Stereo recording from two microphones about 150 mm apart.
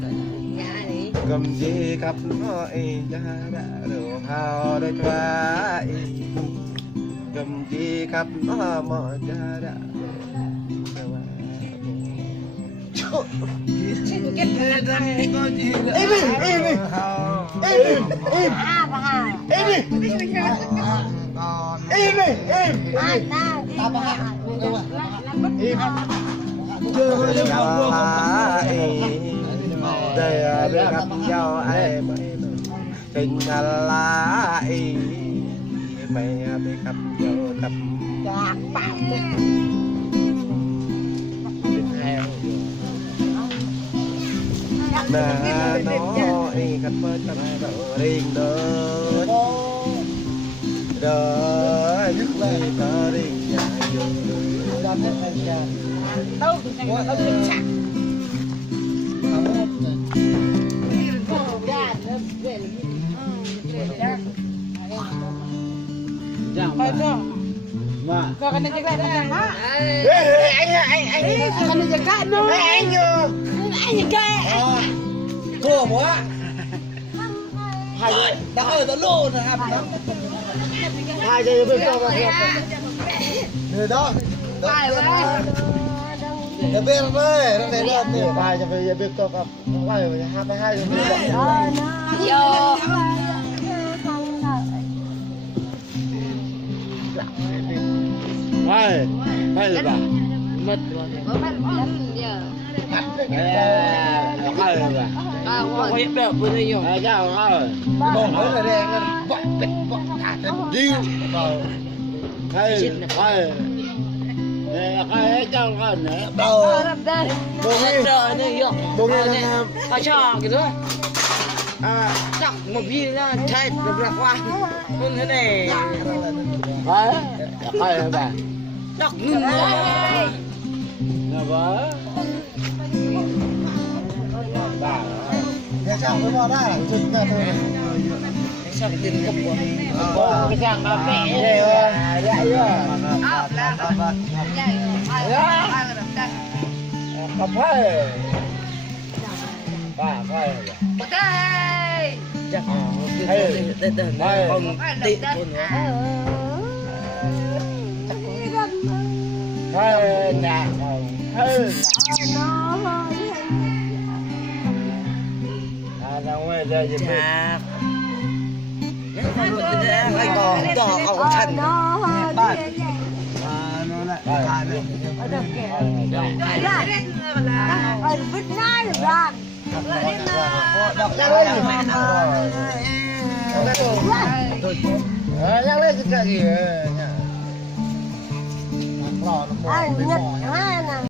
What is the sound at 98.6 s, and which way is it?
Music, 75° right (ahead or behind).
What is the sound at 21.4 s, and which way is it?
Music, 25° right (ahead or behind).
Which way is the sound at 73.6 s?
40° left (ahead or behind).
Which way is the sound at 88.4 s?
55° right (ahead or behind).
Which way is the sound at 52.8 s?
25° left (ahead or behind).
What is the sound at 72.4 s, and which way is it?
Cat, 60° right (ahead or behind).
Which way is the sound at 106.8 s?
75° right (ahead or behind).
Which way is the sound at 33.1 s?
10° left (ahead or behind).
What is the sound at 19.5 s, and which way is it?
Speech, 60° right (ahead or behind).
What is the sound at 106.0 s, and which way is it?
Speech, 75° left (ahead or behind).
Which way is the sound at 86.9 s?
25° right (ahead or behind).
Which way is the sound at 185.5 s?
75° right (ahead or behind).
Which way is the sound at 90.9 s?
50° right (ahead or behind).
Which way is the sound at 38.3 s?
30° left (ahead or behind).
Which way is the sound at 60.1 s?
50° left (ahead or behind).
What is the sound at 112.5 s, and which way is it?
Speech, 90° right.